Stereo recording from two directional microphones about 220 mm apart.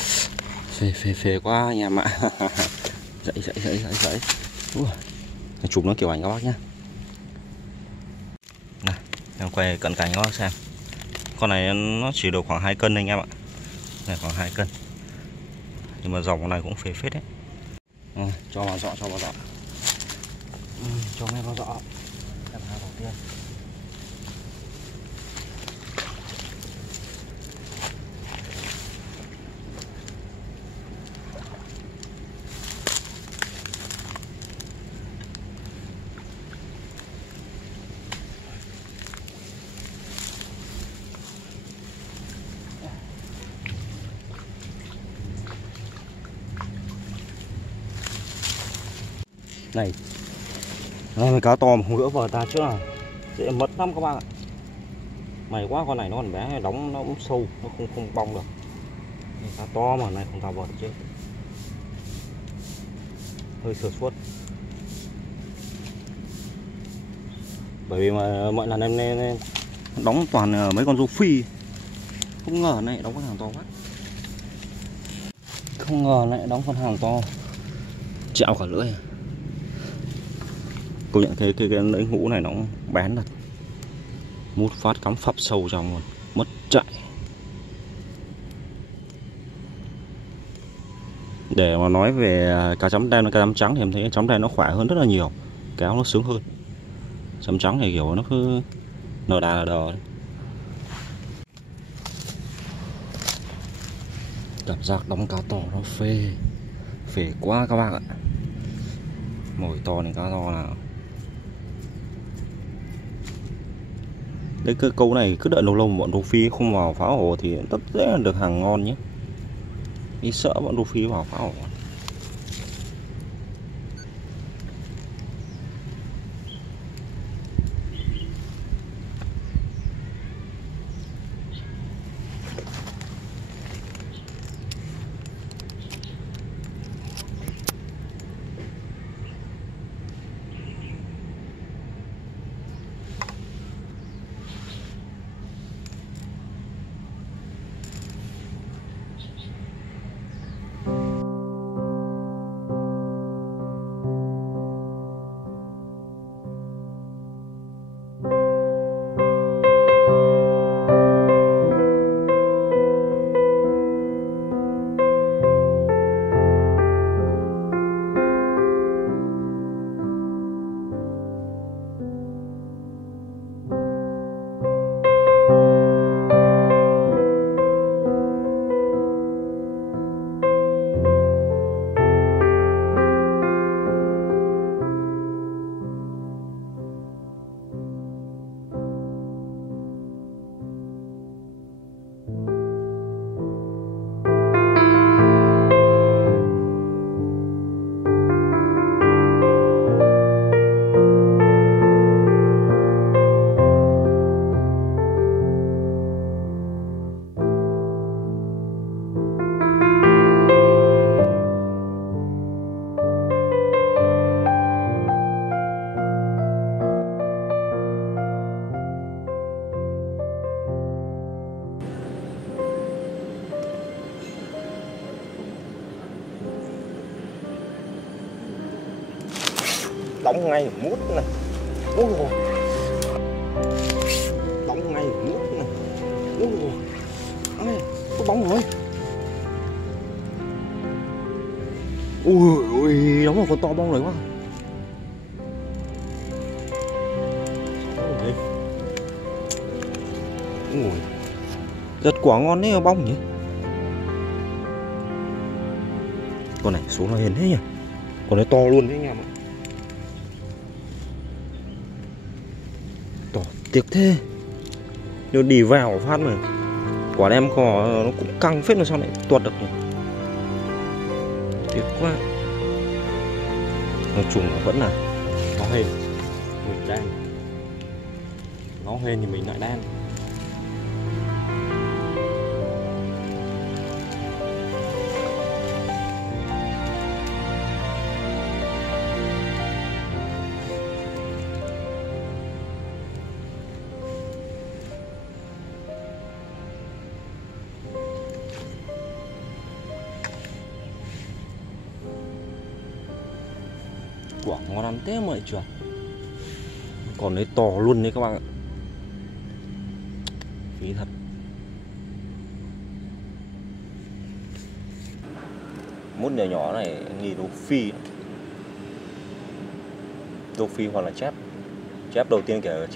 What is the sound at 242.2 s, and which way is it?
Speech, 20° left (ahead or behind).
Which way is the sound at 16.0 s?
5° right (ahead or behind).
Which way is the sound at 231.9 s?
Centre (ahead or behind).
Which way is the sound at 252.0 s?
20° left (ahead or behind).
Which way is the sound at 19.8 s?
20° left (ahead or behind).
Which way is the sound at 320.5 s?
Centre (ahead or behind).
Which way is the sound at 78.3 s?
30° right (ahead or behind).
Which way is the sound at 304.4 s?
25° left (ahead or behind).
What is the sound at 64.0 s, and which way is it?
Speech, 5° left (ahead or behind).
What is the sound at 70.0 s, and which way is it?
Speech, 15° left (ahead or behind).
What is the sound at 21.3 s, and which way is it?
Speech, 25° left (ahead or behind).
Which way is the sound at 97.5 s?
25° right (ahead or behind).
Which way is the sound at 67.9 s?
5° left (ahead or behind).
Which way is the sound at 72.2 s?
20° left (ahead or behind).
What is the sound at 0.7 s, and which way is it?
Speech, 20° left (ahead or behind).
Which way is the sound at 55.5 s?
20° left (ahead or behind).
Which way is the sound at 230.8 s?
Centre (ahead or behind).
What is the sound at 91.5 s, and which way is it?
Speech, 20° right (ahead or behind).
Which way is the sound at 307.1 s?
20° left (ahead or behind).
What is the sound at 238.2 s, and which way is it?
Music, 25° left (ahead or behind).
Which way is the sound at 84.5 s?
20° right (ahead or behind).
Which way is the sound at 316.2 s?
Centre (ahead or behind).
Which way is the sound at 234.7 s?
35° left (ahead or behind).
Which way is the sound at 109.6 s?
10° right (ahead or behind).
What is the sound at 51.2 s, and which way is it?
Speech, 10° left (ahead or behind).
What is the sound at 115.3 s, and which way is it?
Speech, 20° right (ahead or behind).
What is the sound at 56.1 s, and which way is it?
Speech, 5° left (ahead or behind).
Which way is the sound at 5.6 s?
15° left (ahead or behind).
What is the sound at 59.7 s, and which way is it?
Speech, 10° left (ahead or behind).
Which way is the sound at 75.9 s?
25° right (ahead or behind).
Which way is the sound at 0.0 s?
20° left (ahead or behind).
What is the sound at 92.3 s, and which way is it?
Speech, 15° right (ahead or behind).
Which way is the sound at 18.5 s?
20° left (ahead or behind).